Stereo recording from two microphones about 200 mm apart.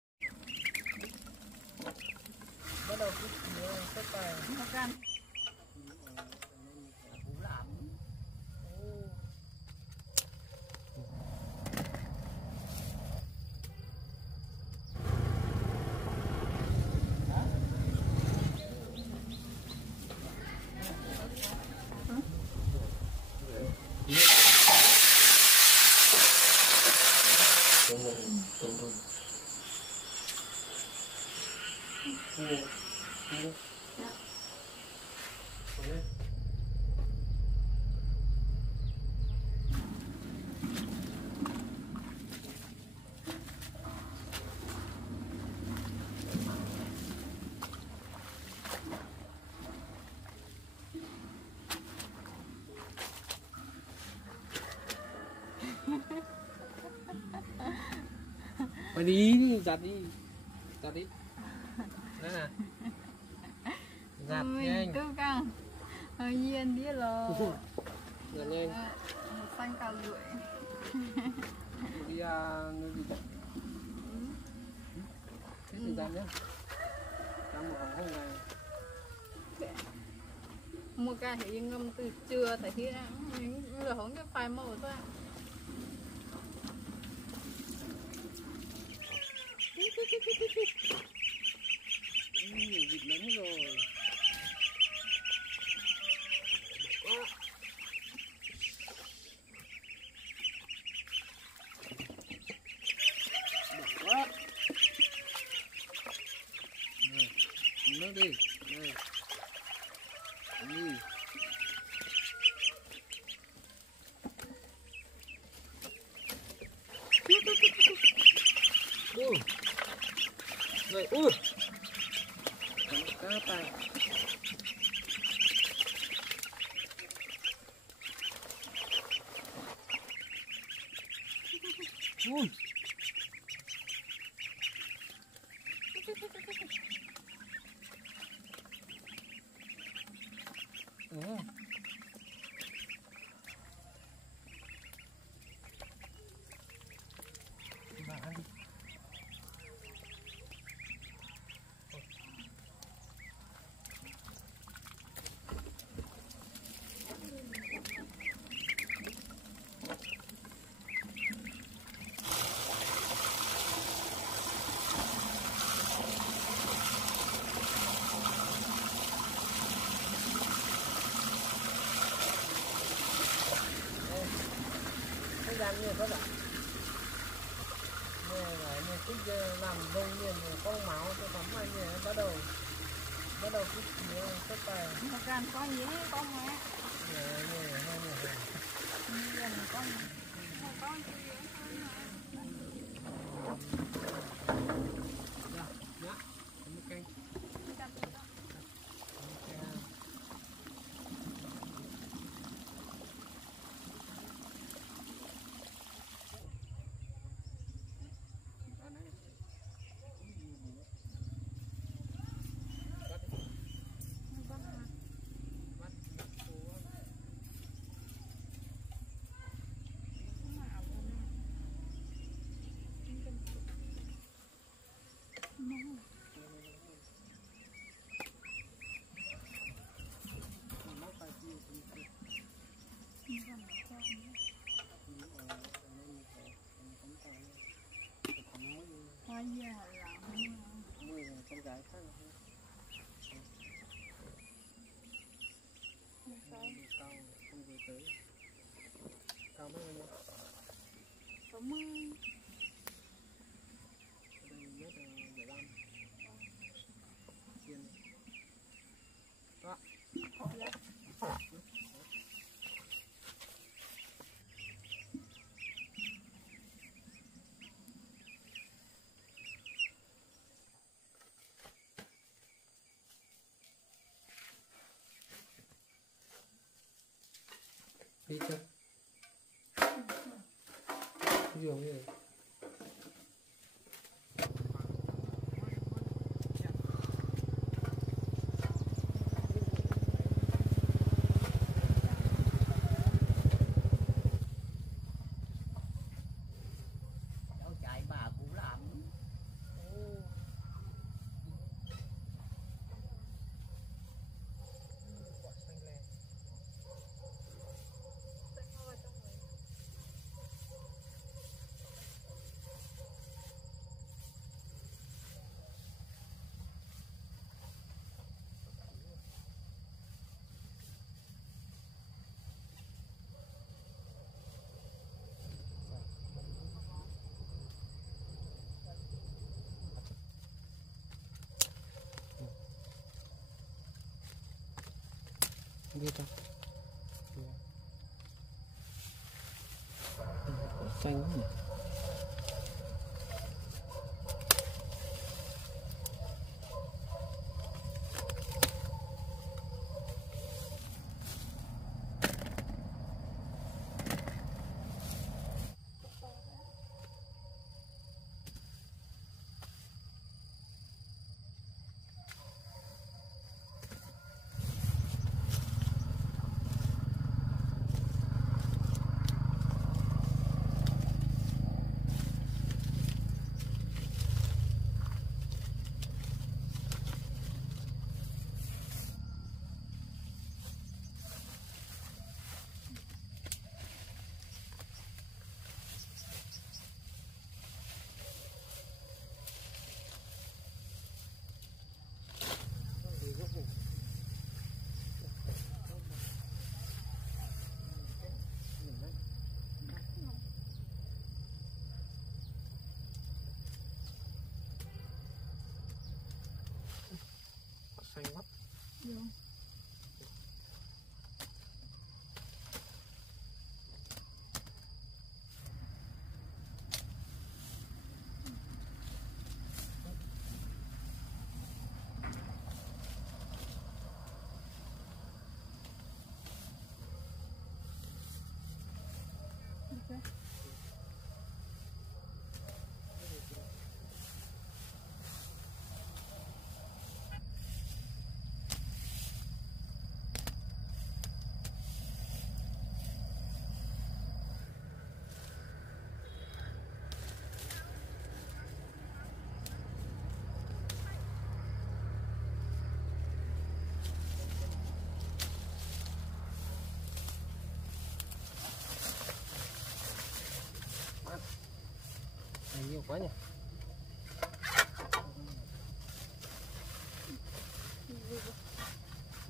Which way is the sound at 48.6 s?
10° right (ahead or behind).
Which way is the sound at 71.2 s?
5° right (ahead or behind).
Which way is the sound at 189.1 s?
10° right (ahead or behind).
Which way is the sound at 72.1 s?
15° left (ahead or behind).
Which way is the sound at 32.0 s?
Centre (ahead or behind).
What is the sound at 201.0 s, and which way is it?
Pour, 20° right (ahead or behind).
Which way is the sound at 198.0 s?
Centre (ahead or behind).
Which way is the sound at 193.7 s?
10° right (ahead or behind).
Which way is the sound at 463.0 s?
Centre (ahead or behind).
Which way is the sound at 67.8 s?
15° right (ahead or behind).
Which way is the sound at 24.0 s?
Centre (ahead or behind).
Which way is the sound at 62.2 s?
5° left (ahead or behind).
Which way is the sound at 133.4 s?
Centre (ahead or behind).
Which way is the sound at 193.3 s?
15° right (ahead or behind).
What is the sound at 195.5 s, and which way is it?
Boat, 10° right (ahead or behind).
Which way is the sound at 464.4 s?
Centre (ahead or behind).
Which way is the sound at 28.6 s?
Centre (ahead or behind).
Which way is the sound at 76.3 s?
Centre (ahead or behind).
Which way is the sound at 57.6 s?
Centre (ahead or behind).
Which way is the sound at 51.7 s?
5° right (ahead or behind).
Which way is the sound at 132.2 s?
10° right (ahead or behind).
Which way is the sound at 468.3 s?
Centre (ahead or behind).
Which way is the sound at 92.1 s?
5° left (ahead or behind).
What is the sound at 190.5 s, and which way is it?
Music, 10° right (ahead or behind).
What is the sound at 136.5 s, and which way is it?
Duck, centre (ahead or behind).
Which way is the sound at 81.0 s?
Centre (ahead or behind).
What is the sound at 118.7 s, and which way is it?
Bird, 10° left (ahead or behind).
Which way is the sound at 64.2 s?
Centre (ahead or behind).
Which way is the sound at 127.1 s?
Centre (ahead or behind).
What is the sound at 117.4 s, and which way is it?
Goose, 5° left (ahead or behind).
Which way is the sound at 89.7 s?
15° left (ahead or behind).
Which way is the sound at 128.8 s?
Centre (ahead or behind).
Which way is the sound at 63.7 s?
5° right (ahead or behind).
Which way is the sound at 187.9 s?
15° right (ahead or behind).